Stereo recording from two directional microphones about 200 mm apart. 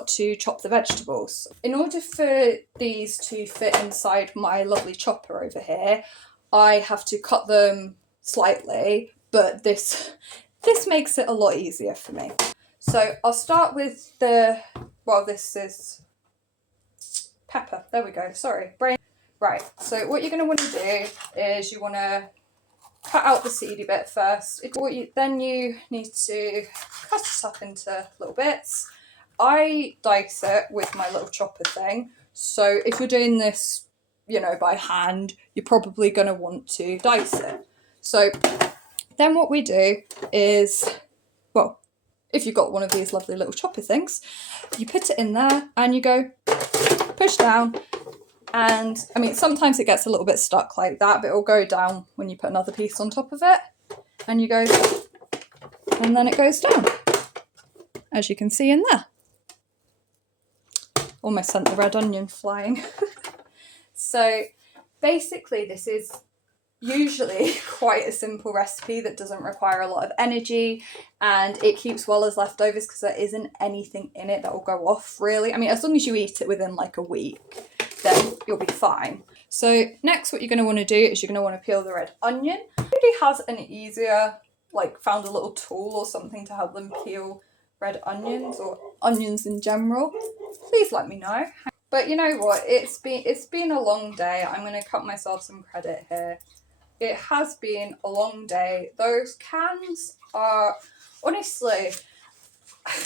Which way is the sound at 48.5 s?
Centre (ahead or behind).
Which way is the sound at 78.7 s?
15° right (ahead or behind).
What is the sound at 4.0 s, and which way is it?
Speech, 25° right (ahead or behind).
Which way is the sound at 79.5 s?
40° right (ahead or behind).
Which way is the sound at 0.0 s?
30° right (ahead or behind).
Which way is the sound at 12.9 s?
15° right (ahead or behind).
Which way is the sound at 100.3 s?
20° right (ahead or behind).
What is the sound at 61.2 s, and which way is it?
Speech, 25° right (ahead or behind).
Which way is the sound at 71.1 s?
20° right (ahead or behind).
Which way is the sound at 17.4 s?
20° right (ahead or behind).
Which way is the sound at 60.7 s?
25° right (ahead or behind).